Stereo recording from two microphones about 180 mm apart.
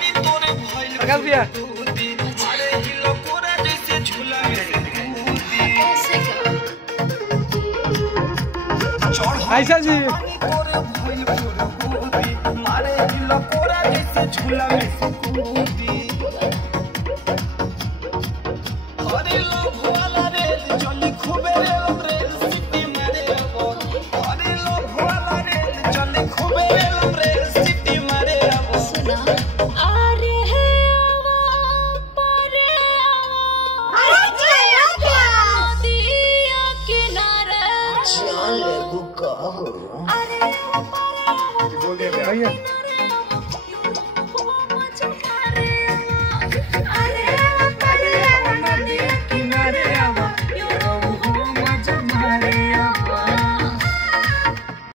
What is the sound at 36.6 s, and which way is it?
Music, 25° left (ahead or behind).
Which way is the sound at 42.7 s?
70° left (ahead or behind).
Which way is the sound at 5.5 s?
50° left (ahead or behind).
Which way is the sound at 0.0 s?
80° left.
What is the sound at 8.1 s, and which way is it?
Music, 15° left (ahead or behind).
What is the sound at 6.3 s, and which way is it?
Music, 90° left.